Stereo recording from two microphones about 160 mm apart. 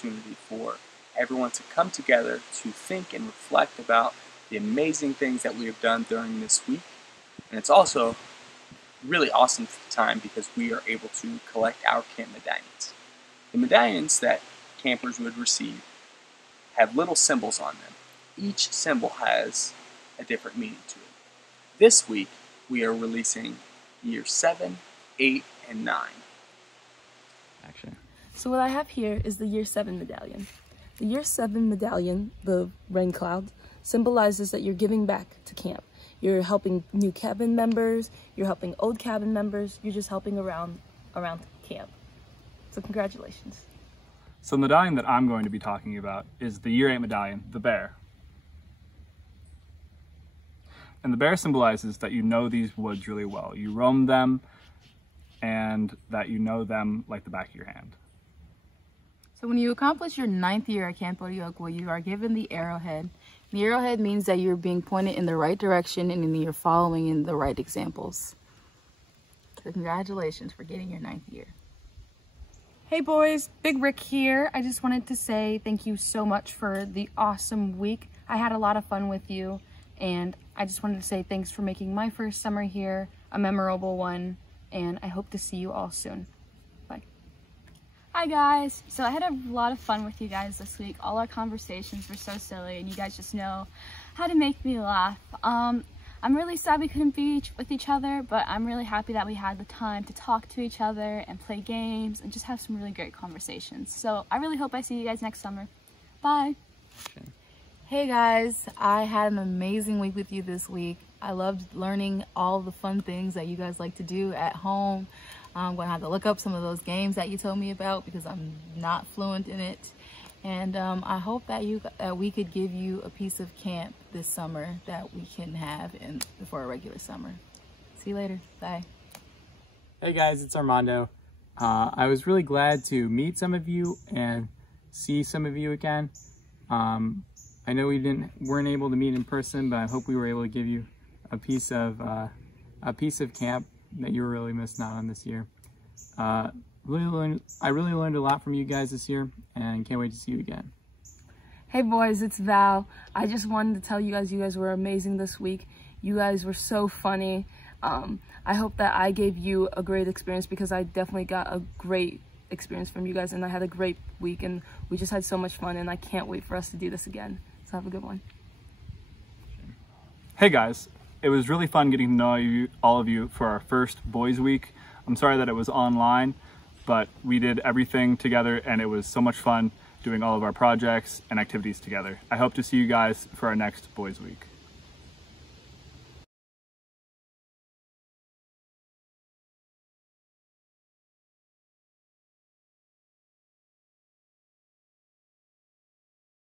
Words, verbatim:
opportunity for everyone to come together to think and reflect about the amazing things that we have done during this week. And it's also really awesome time because we are able to collect our camp medallions. The medallions that campers would receive have little symbols on them. Each symbol has a different meaning to it. This week, we are releasing year seven, eight, and nine. Action. So what I have here is the year seven medallion. The year seven medallion, the rain cloud, symbolizes that you're giving back to camp. You're helping new cabin members, you're helping old cabin members, you're just helping around, around camp. So congratulations. So the medallion that I'm going to be talking about is the year eight medallion, the bear. And the bear symbolizes that you know these woods really well. You roam them and that you know them like the back of your hand. So when you accomplish your ninth year at Camp Oneokwa, you are given the arrowhead. The arrowhead means that you're being pointed in the right direction and you're following in the right examples. So congratulations for getting your ninth year. Hey boys, Big Rick here. I just wanted to say thank you so much for the awesome week. I had a lot of fun with you, and I just wanted to say thanks for making my first summer here a memorable one, and I hope to see you all soon. Bye. Hi guys. So I had a lot of fun with you guys this week. All our conversations were so silly, and you guys just know how to make me laugh. Um, I'm really sad we couldn't be with each other, but I'm really happy that we had the time to talk to each other and play games and just have some really great conversations. So I really hope I see you guys next summer. Bye. Hey guys, I had an amazing week with you this week. I loved learning all the fun things that you guys like to do at home. I'm going to have to look up some of those games that you told me about because I'm not fluent in it. And um, I hope that you uh, we could give you a piece of camp this summer that we can have in for a regular summer. See you later. Bye. Hey guys, it's Armando. Uh, I was really glad to meet some of you and see some of you again. Um, I know we didn't weren't able to meet in person, but I hope we were able to give you a piece of uh, a piece of camp that you were really missing out on this year. Uh, really learned, I really learned a lot from you guys this year, and can't wait to see you again. Hey boys, it's Val. I just wanted to tell you guys you guys were amazing this week. You guys were so funny. Um, I hope that I gave you a great experience because I definitely got a great experience from you guys, and I had a great week, and we just had so much fun, and I can't wait for us to do this again. So have a good one. Hey guys, it was really fun getting to know you, all of you for our first Boys Week. I'm sorry that it was online, but we did everything together and it was so much fun doing all of our projects and activities together. I hope to see you guys for our next Boys Week.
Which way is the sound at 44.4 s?
Centre (ahead or behind).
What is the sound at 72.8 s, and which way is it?
Speech, centre (ahead or behind).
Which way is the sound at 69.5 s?
5° left (ahead or behind).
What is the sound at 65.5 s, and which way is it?
Speech, centre (ahead or behind).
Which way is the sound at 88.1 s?
10° left (ahead or behind).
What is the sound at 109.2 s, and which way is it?
A woman's voice, 5° left (ahead or behind).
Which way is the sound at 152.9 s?
10° left (ahead or behind).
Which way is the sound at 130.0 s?
35° left (ahead or behind).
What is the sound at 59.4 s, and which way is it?
Speech, 10° left (ahead or behind).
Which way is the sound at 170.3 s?
5° left (ahead or behind).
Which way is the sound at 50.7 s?
Centre (ahead or behind).